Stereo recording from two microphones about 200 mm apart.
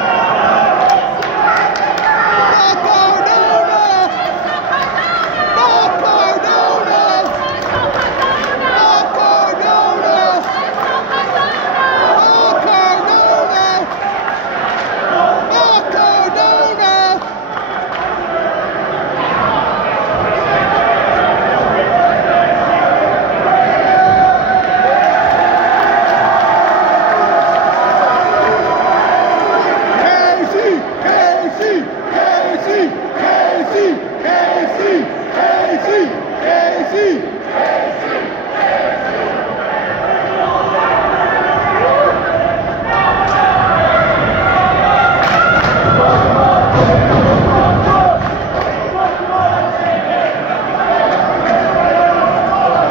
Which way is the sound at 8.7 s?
35° left (ahead or behind).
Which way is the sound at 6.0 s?
35° left (ahead or behind).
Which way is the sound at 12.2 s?
35° left (ahead or behind).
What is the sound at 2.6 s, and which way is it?
Crowd, 40° left (ahead or behind).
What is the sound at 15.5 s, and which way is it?
Crowd, 40° left (ahead or behind).